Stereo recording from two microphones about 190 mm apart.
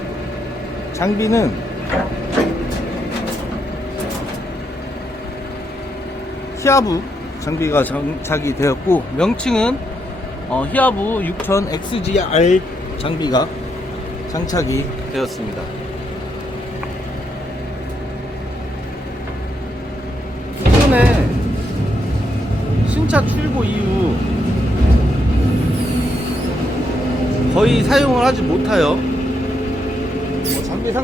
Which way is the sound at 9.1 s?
5° left (ahead or behind).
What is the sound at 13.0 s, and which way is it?
A man's voice, 25° left (ahead or behind).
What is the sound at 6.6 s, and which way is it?
A man's voice, 15° left (ahead or behind).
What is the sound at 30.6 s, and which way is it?
Music, 15° right (ahead or behind).